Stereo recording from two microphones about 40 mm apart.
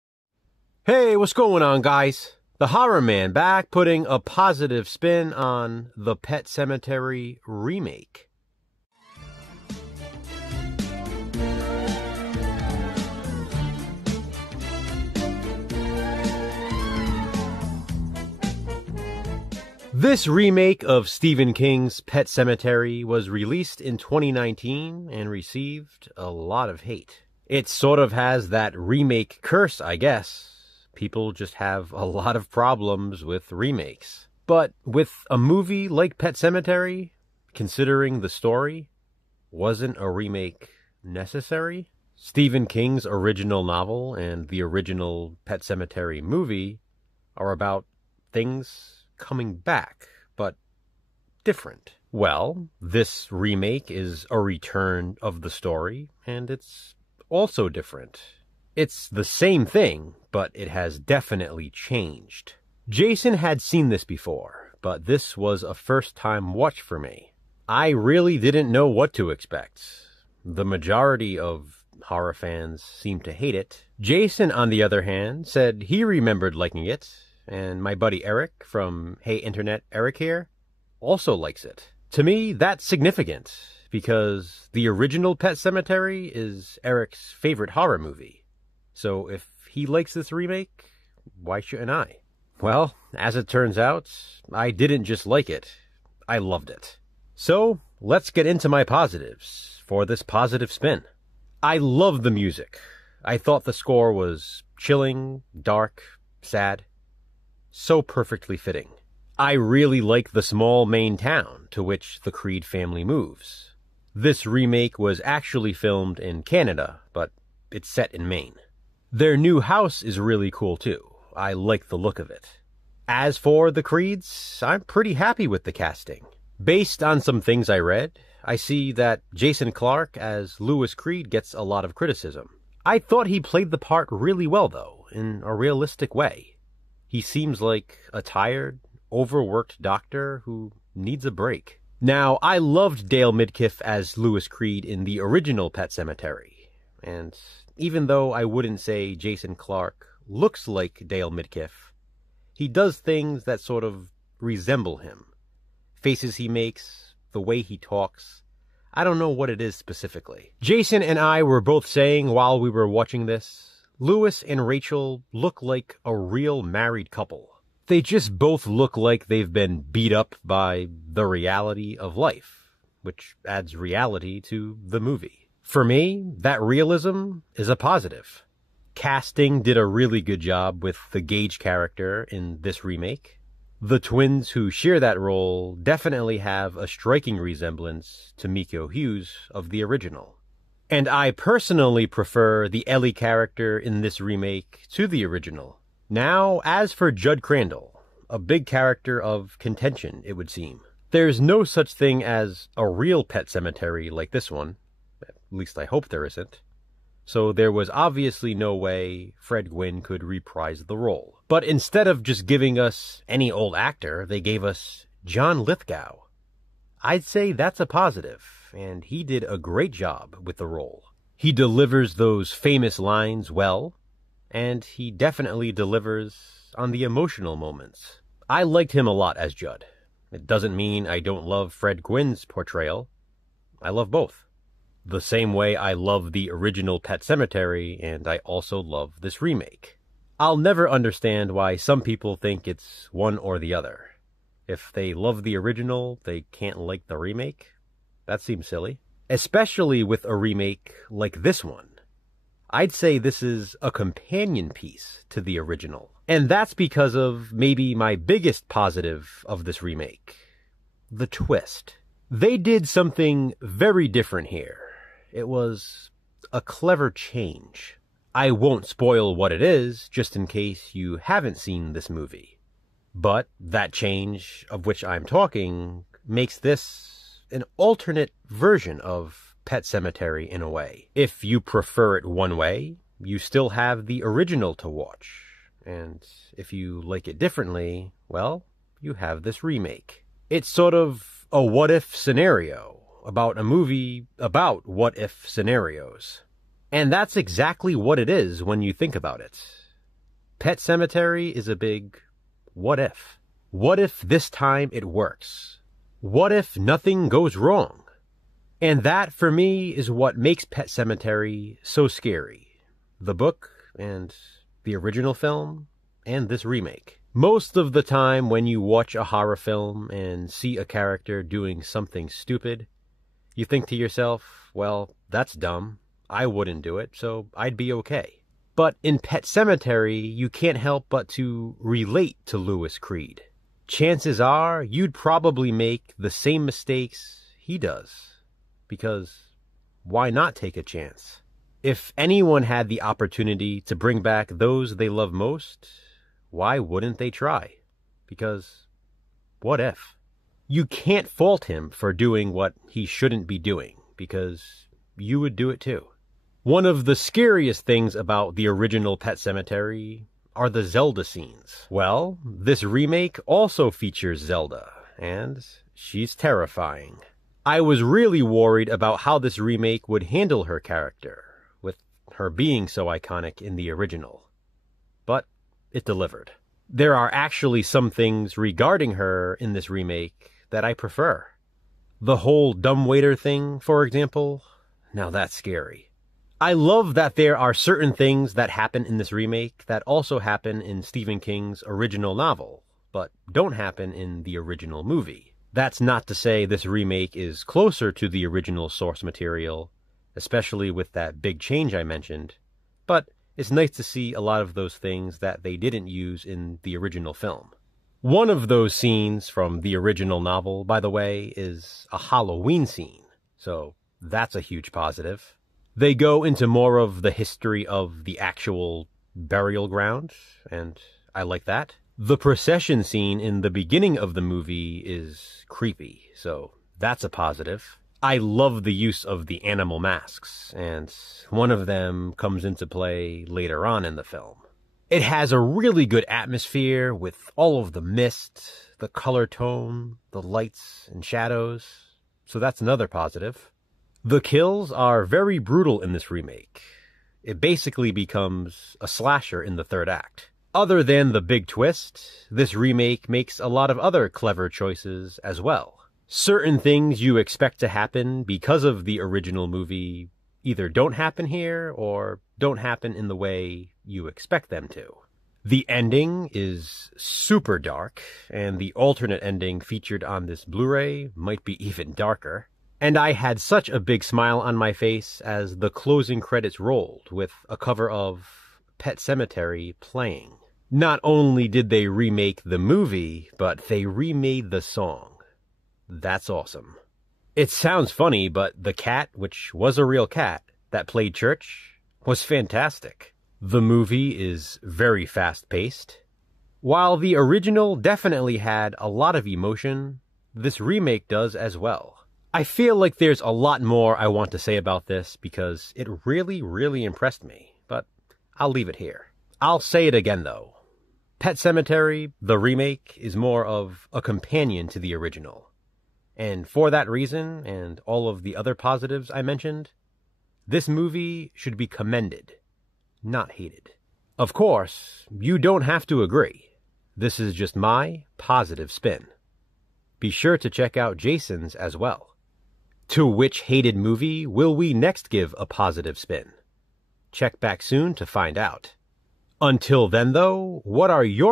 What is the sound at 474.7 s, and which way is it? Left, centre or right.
Speech, right.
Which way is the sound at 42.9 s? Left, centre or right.
Right.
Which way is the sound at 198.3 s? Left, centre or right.
Right.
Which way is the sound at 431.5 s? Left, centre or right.
Right.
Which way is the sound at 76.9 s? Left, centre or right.
Centre.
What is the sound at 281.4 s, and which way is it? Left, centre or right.
Speech, right.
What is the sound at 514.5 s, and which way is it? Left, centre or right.
Speech, right.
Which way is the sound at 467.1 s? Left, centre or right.
Right.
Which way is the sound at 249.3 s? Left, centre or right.
Right.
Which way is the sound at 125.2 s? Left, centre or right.
Centre.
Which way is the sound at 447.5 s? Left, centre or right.
Right.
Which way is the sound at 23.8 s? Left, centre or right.
Centre.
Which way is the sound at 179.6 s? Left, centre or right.
Right.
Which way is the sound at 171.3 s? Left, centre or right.
Right.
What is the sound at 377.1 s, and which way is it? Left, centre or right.
Speech, right.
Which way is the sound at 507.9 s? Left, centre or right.
Right.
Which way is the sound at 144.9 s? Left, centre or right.
Right.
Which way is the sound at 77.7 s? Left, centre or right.
Right.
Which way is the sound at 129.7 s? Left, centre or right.
Centre.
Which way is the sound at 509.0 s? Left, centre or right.
Centre.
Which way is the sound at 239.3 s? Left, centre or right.
Right.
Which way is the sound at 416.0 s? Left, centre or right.
Centre.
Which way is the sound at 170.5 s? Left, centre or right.
Centre.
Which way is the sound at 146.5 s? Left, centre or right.
Right.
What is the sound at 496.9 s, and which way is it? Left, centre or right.
Speech, right.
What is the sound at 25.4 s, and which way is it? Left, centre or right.
Speech, right.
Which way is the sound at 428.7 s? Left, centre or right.
Right.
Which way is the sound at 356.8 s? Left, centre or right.
Right.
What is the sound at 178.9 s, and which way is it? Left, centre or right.
Speech, right.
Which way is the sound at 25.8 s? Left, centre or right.
Centre.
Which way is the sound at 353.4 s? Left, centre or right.
Right.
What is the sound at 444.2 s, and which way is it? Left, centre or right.
Speech, centre.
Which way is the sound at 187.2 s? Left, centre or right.
Right.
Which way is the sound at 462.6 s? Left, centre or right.
Right.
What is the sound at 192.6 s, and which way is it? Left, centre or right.
Speech, centre.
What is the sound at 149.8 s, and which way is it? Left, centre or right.
Speech, centre.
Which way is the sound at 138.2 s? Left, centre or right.
Right.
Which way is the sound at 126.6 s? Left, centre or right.
Right.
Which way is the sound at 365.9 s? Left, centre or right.
Right.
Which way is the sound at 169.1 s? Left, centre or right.
Right.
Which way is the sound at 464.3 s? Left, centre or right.
Right.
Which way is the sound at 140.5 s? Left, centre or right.
Centre.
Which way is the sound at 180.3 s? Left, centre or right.
Centre.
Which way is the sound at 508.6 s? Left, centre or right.
Right.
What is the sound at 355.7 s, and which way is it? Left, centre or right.
Speech, centre.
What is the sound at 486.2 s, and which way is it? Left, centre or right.
Speech, centre.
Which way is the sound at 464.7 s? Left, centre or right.
Right.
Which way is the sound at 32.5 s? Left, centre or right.
Centre.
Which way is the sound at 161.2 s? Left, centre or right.
Centre.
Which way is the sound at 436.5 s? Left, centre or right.
Centre.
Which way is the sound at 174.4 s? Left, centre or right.
Right.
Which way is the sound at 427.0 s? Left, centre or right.
Right.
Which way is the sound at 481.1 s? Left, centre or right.
Right.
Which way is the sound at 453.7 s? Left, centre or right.
Centre.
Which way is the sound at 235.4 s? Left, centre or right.
Right.